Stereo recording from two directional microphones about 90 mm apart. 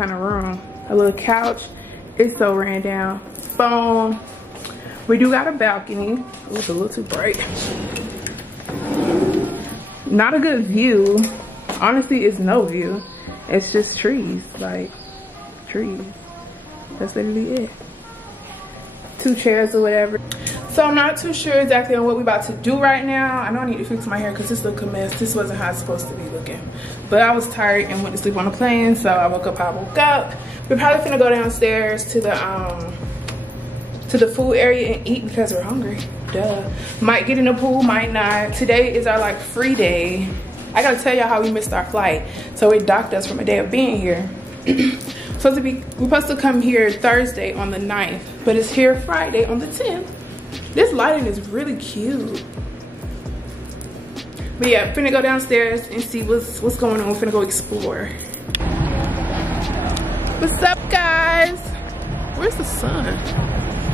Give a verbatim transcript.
kind of room. A little couch. It's so ran down. Phone. We do got a balcony. Oh, it's a little too bright. Not a good view. Honestly, it's no view. It's just trees. Like, trees. That's literally it. Two chairs or whatever. So I'm not too sure exactly on what we're about to do right now. I know I need to fix my hair because this looks a mess. This wasn't how it's supposed to be looking. But I was tired and went to sleep on the plane, so I woke up how I woke up. We're probably gonna go downstairs to the um to the food area and eat because we're hungry. Duh. Might get in the pool, might not. Today is our like free day. I gotta tell y'all how we missed our flight. So it docked us from a day of being here. supposed to be we're supposed to come here Thursday on the ninth, but it's here Friday on the tenth. This lighting is really cute. But yeah, finna go downstairs and see what's what's going on. We're finna go explore. What's up, guys? Where's the sun?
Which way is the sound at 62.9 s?
20° right (ahead or behind).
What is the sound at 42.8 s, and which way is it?
A woman's voice, 5° left (ahead or behind).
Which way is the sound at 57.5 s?
Centre (ahead or behind).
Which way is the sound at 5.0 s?
20° left (ahead or behind).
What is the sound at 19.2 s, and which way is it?
A woman's voice, 25° left (ahead or behind).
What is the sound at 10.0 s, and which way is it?
Speech, 20° left (ahead or behind).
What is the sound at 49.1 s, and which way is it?
A woman's voice, 15° left (ahead or behind).